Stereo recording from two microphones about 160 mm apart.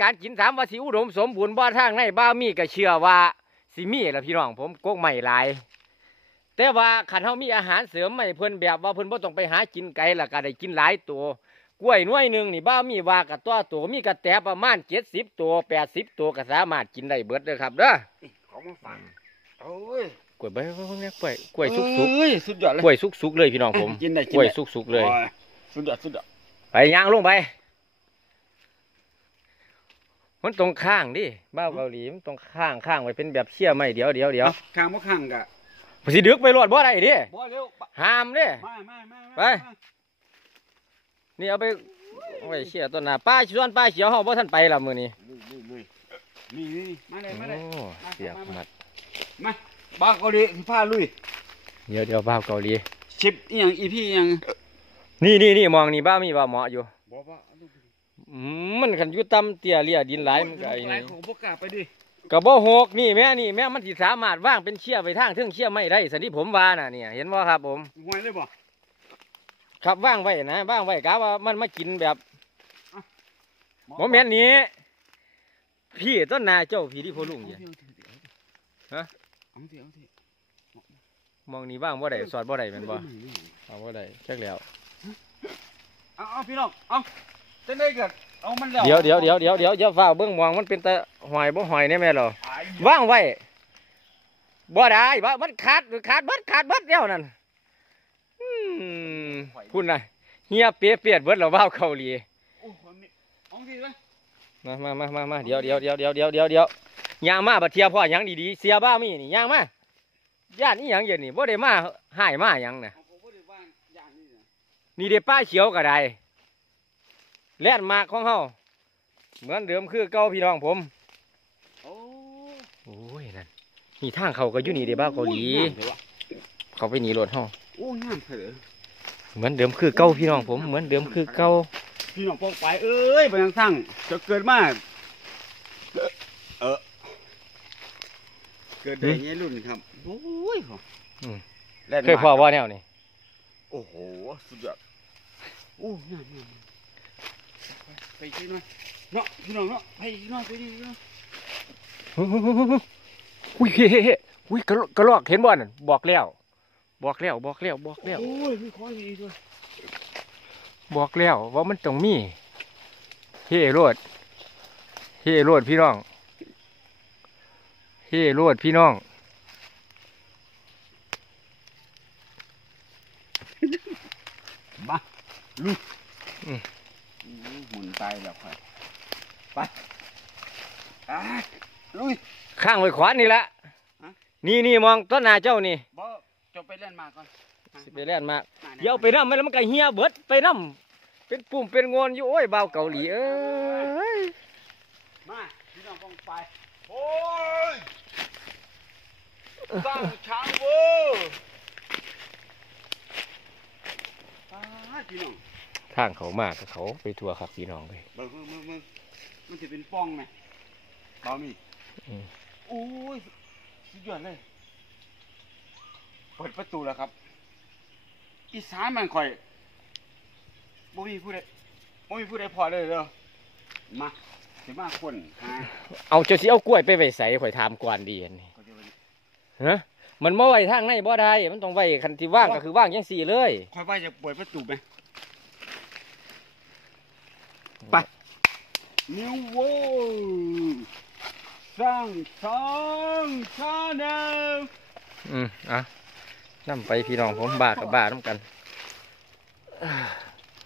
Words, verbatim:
การกินถามว่าสิอุดมสมบูรณ์บ่ทางในบ้ามีก็เชื่อว่าสิมีล่ะพี่น้องผมโกกใหม่หลายแต่ว่าขันเฮามีอาหารเสริมไม่เพิ่นแบบว่าเพิ่นบ่ต้องไปหากินไกลล่ะก็ได้กินหลายตัวกล้วยหน่วยหนึ่งนี่บ้ามีว่ากับตัวตัวมีกระแตประมาณเจ็ดสิบตัวแปดสิบตัวก็สามารถกินได้เบิดเลยครับเด้อของมาฝากโอ้ยกล้วยใบพวกนี้กล้วยกล้วยสุกสุกสุดยอดเลยกล้วยสุกสุกเลยพี่น้องผมกินได้กล้วยสุกสุกเลยสุดยอดสุดยอดไปย่างลงไปมันตรงข้างดิบ้าเกาหลีมันตรงข้างข้างไว้เป็นแบบเชี่ยไม่เดี๋ยวเดี๋ยวเดี๋ยวข้างบ่ข้างกะพอสิดึกไปรอดบ่ได้ดิบ่เร็วห้ามดิไปนี่เอาไปไว้เชี่ยต้นนาป้าชวนป้าเขียวเฮาบ่ทันไปละมื้อนี้นี่นี่มาเลยมาเลยเสียบมัดมาบ้าเกาหลีสิพาลุยเดี๋ยวเดี๋ยวบ้าเกาหลีชิปอีหยังอีพี่อีหยังนี่นี่นี่มองนี่บ้ามีบ้าเหมาะอยู่มันขันอยู่ตำเตี้ยเลี่ยดินหลายมันก็ไอ้นี่กระบอกหกนี่แม่นี่แม่มันสิสามารถว่างเป็นเชี่ยไปทางถึงเชี่ยไม่ได้สันที่ผมว่าน่ะเนี่ยเห็นว่าครับผมหวยเลยบ่ครับว่างไว้นะว่างไว้กะว่ามันมากินแบบโมเมนต์นี้พี่ต้นนาเจ้าพี่ที่พ่อลุงเนี่ยฮะมองนี่ว่างบ่ได้สอดบ่ได้เป็นบ่เอาบ่ได้เช็คแล้วเอาเอาพี่น้องเอาเต้นได้เกิดเอามันเดี๋ยวเดี๋ยวเดี๋ยวเดี๋ยวเดี๋ยวเดี๋ยวฝ้าเบื้องมองมันเป็นตะหอยบ่หอยเนี่ยแม่หรอว่างไว้บ่ได้บ่มันขาดขาดเบิดขาดเบิดเดียวนั่นพูดหน่อยเฮียเปียเปียดเบิดเราว่าวเกาหลีมามามามามาเดี๋ยวเดี๋ยวเดี๋ยวเดี๋ยวเดี๋ยวเดี๋ยวเดี๋ยวย่างมาบัดเทียพ่อยังดีๆเสียบ้ามีนี่ย่างมาญาตินี่ยังเย็นนี่บ่ได้มาหายมายังเนี่ยนี่เด็ป้าเขียวก็ได้แล่นมากของเฮาเหมือนเดิมคือเก่าพี่น้องผมโอ้ยนั่นนี่ทางเขาก็อยู่นี่เด็บ้าเกาหลีเขาไปหนีรถเฮาโอ้งามเถอะเหมือนเดิมคือเก่าพี่น้องผมเหมือนเดิมคือเก่าพี่น้องพกไปเอ้ยไปทางสร้างจะเกิดมากเออเกิดได้เงี้ยรุ่นครับโอ้ยเคยพอว่าแนวนี่โอ้โหสุดยอดโอ้งามงามไปกินหน่อยเนาะพี่น้องเนาะไปกินหน่อยไปกินหน่อยอุ้ยเฮ้เฮ้อุ้ยกระกระลอกเห็นบ่อนบอกแล้วบอกแล้วบอกแล้วบอกแล้วโอ้ยมีข้อดีด้วยบอกแล้วว่ามันต้องมีเฮ้โรดเฮ้โรดพี่น้องเฮ้โรดพี่น้องมาลุกหมุนไปแล้วค่อยไปลุยข้างไว้ขวานนี่ละนี่นี่มองต้นนาเจ้านี่บ่จะไปเล่นมาก่อนไปเล่นมาเดี๋ยวไปน้ำไม่แล้วมันก็เฮียเบิดไปน้ำเป็นปุ่มเป็นงอนอยู่โอ้ยเบาเกาหลีเอ้ยมาพี่น้องกองไปโอ้ยสร้างช้างเวอร์พี่น้องทางเขามากเขาไปทัวร์ครับพี่น้องเลยมึงมึงมึงมึงมันจะเป็นป้องไหมเบามีโอ้ยสุดยอดเลยเปิดประตูแล้วครับอีสานมันค่อยบ่มีผู้ใดบ่มีผู้ใดพอเลยเด้อมาสิมาคนเอาเจ้าสิเอากล้วยไปไว้ใส่ข่อยถามก่อนดีนี่ฮะมันมาไว้ทางในบ่ได้มันต้องไว้คันที่ว่างก็คือว่างยังสี่เลยค่อยไว้จะเปิดประตูไหมไปนิวโวสร้างสองชาแนลอืมอ่ะนั่งไปพี่น้องผมบ้ากับบ้าน้ำกัน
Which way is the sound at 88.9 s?
20° left (ahead or behind).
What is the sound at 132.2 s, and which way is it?
Speech, 45° left (ahead or behind).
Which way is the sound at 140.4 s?
25° right (ahead or behind).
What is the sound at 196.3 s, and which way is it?
Speech, 15° left (ahead or behind).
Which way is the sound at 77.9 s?
5° left (ahead or behind).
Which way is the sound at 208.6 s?
65° right (ahead or behind).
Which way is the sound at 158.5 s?
30° left (ahead or behind).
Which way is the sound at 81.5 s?
15° left (ahead or behind).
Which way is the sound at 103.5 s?
90° right.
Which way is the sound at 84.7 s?
20° left (ahead or behind).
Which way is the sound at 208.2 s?
45° right (ahead or behind).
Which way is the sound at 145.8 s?
15° right (ahead or behind).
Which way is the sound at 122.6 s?
Centre (ahead or behind).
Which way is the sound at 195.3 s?
Centre (ahead or behind).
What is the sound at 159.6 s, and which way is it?
Walk, 35° left (ahead or behind).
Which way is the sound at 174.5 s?
10° right (ahead or behind).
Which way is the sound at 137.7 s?
10° left (ahead or behind).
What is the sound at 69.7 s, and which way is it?
Speech, 25° left (ahead or behind).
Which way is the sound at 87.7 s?
25° right (ahead or behind).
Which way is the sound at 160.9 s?
20° left (ahead or behind).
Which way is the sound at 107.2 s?
5° left (ahead or behind).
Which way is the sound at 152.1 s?
20° left (ahead or behind).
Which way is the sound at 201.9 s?
5° left (ahead or behind).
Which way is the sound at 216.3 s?
15° left (ahead or behind).